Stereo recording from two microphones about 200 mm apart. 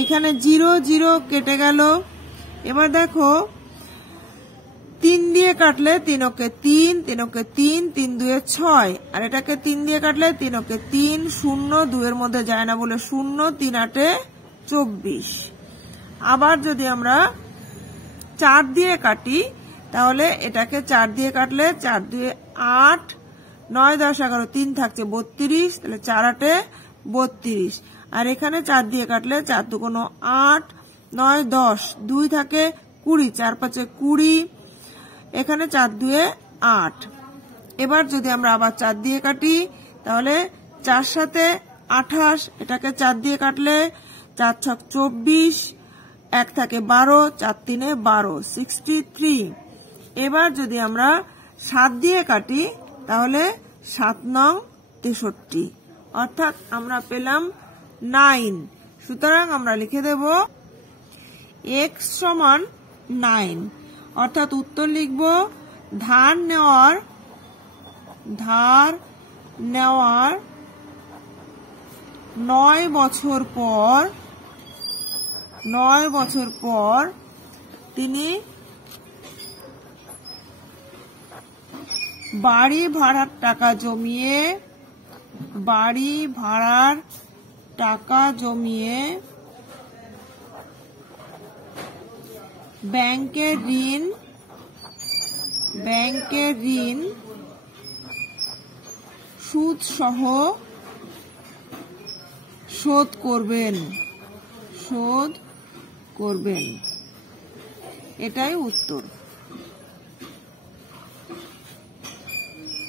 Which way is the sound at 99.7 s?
20° right (ahead or behind).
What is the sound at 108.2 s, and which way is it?
Speech, 20° right (ahead or behind).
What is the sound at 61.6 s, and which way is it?
A woman's voice, 15° right (ahead or behind).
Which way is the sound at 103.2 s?
20° right (ahead or behind).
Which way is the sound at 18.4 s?
10° right (ahead or behind).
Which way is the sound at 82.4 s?
20° right (ahead or behind).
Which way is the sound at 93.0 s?
20° right (ahead or behind).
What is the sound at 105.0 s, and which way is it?
Music, 20° right (ahead or behind).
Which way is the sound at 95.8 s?
20° right (ahead or behind).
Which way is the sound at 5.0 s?
10° right (ahead or behind).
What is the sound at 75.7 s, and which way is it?
Speech, 15° right (ahead or behind).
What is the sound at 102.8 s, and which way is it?
Speech, 20° right (ahead or behind).